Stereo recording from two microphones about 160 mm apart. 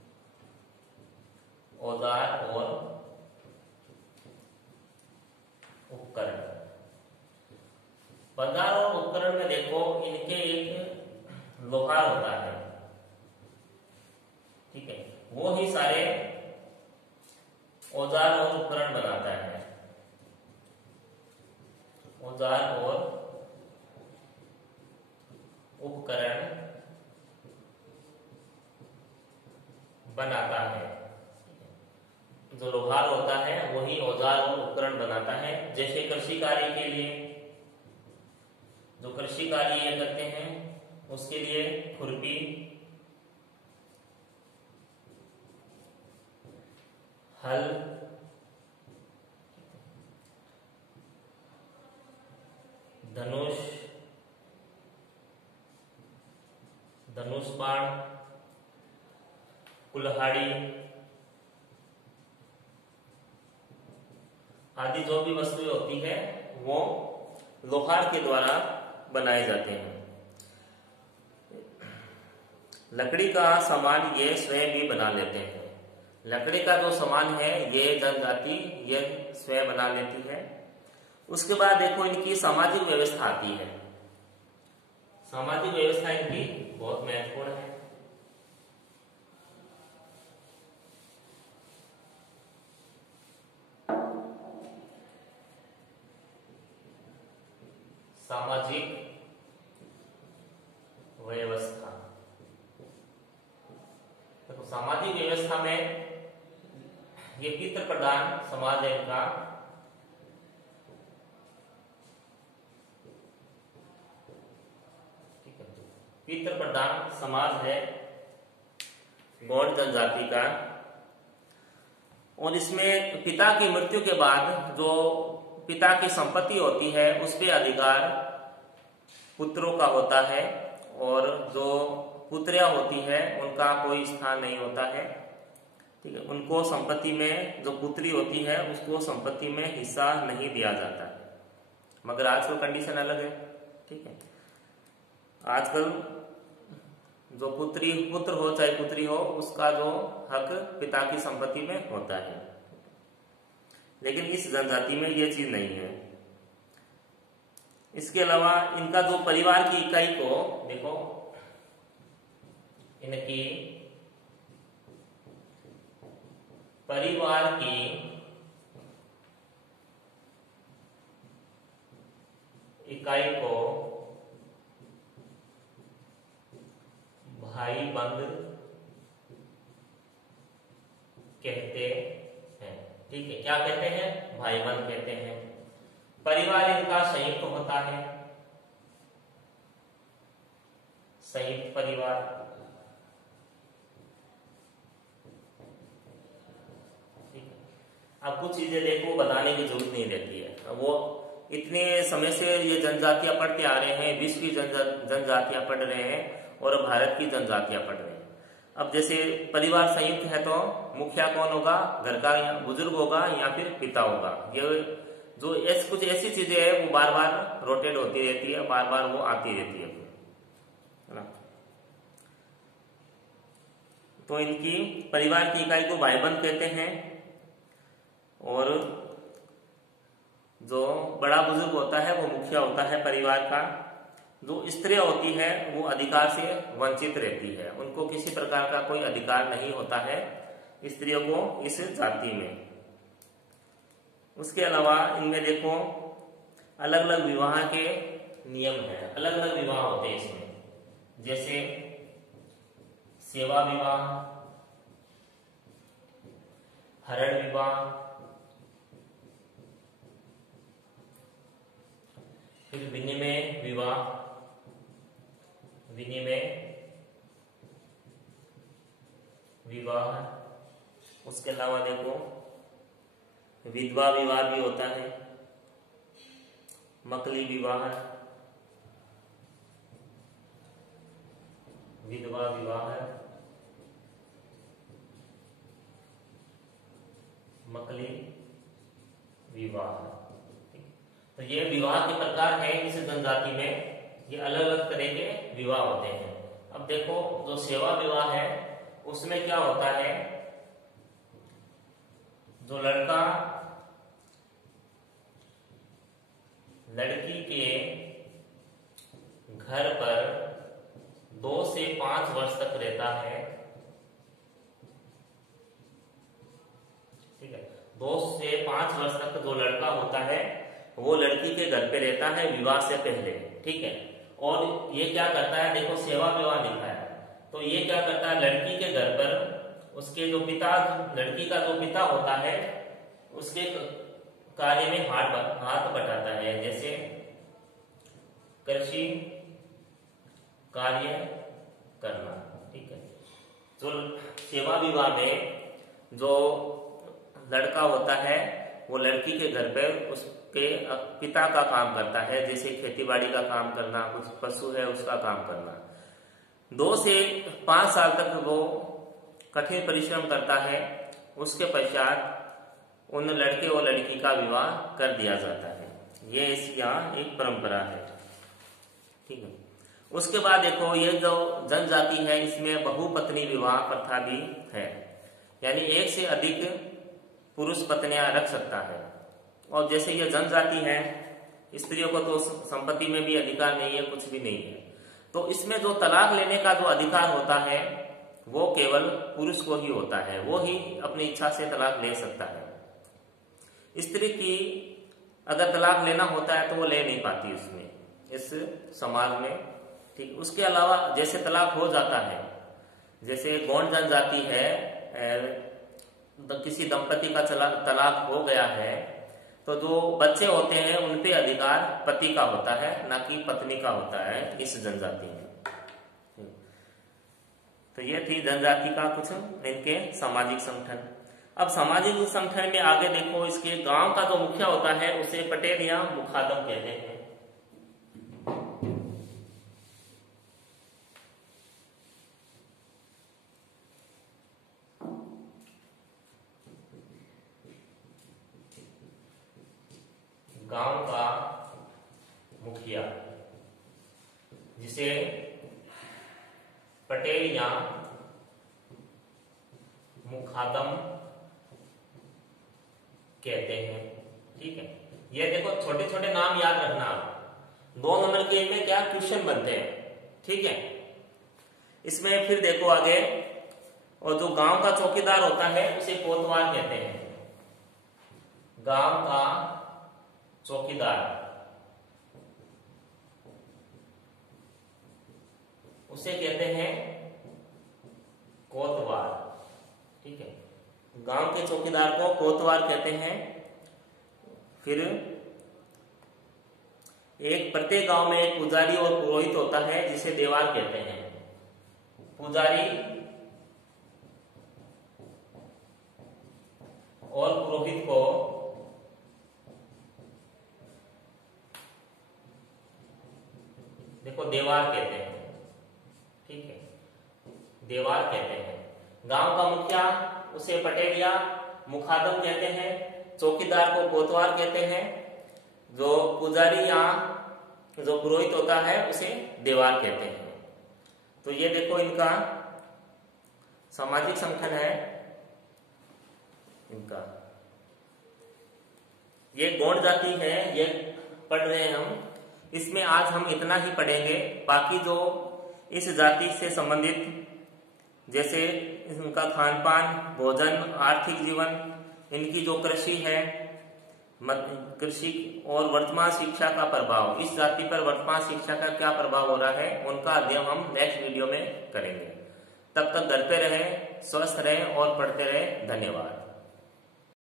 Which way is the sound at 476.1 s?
10° left (ahead or behind).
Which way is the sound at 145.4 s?
15° left (ahead or behind).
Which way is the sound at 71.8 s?
20° left (ahead or behind).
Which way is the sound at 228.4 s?
15° left (ahead or behind).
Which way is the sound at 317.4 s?
10° left (ahead or behind).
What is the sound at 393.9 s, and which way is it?
A man's voice, 15° left (ahead or behind).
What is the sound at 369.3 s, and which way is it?
A man's voice, 15° left (ahead or behind).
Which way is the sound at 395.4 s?
15° left (ahead or behind).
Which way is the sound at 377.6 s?
15° left (ahead or behind).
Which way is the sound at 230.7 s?
15° left (ahead or behind).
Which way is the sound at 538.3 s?
15° left (ahead or behind).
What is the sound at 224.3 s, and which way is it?
A man's voice, 20° left (ahead or behind).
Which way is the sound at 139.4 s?
20° left (ahead or behind).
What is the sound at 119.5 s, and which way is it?
A man's voice, 15° left (ahead or behind).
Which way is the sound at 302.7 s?
15° left (ahead or behind).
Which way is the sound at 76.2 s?
20° left (ahead or behind).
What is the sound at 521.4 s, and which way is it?
A man's voice, 20° left (ahead or behind).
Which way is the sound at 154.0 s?
15° left (ahead or behind).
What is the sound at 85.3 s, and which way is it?
A man's voice, centre (ahead or behind).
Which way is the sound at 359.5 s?
20° left (ahead or behind).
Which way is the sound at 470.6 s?
10° left (ahead or behind).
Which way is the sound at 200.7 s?
10° left (ahead or behind).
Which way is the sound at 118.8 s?
5° left (ahead or behind).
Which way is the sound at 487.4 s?
20° left (ahead or behind).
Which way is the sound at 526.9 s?
20° left (ahead or behind).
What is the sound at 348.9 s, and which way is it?
A man's voice, 20° left (ahead or behind).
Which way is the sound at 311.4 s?
5° left (ahead or behind).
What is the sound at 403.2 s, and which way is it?
Speech, 20° left (ahead or behind).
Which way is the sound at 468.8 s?
10° left (ahead or behind).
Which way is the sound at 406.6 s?
20° left (ahead or behind).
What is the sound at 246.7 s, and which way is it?
A man's voice, 15° left (ahead or behind).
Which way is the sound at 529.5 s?
10° left (ahead or behind).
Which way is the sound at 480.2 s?
10° left (ahead or behind).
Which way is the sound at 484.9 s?
20° left (ahead or behind).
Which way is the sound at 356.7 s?
15° left (ahead or behind).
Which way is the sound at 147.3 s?
15° left (ahead or behind).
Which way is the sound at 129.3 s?
15° left (ahead or behind).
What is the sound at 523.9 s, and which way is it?
A man's voice, 20° left (ahead or behind).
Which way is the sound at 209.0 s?
15° left (ahead or behind).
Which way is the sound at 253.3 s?
15° left (ahead or behind).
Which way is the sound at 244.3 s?
15° left (ahead or behind).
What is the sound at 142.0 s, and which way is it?
A man's voice, 15° left (ahead or behind).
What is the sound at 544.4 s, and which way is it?
A man's voice, 15° left (ahead or behind).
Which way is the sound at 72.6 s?
20° left (ahead or behind).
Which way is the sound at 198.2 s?
15° left (ahead or behind).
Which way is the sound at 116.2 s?
10° left (ahead or behind).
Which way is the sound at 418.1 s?
15° left (ahead or behind).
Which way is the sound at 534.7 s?
20° left (ahead or behind).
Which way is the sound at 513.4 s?
20° left (ahead or behind).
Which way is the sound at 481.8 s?
25° left (ahead or behind).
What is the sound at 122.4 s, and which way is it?
A man's voice, 20° left (ahead or behind).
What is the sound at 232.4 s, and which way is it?
A man's voice, 15° left (ahead or behind).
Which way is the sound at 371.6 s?
15° left (ahead or behind).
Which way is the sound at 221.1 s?
20° left (ahead or behind).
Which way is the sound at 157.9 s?
20° left (ahead or behind).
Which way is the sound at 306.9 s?
15° left (ahead or behind).